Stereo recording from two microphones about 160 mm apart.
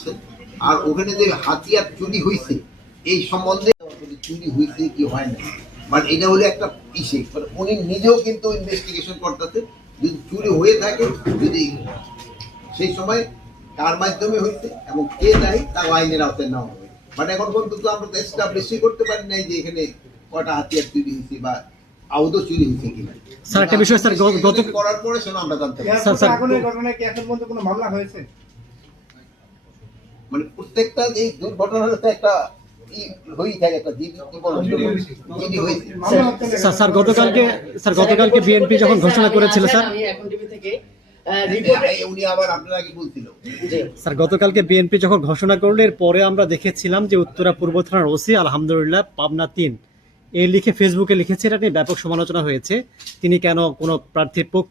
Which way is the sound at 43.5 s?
25° right (ahead or behind).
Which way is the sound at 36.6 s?
25° right (ahead or behind).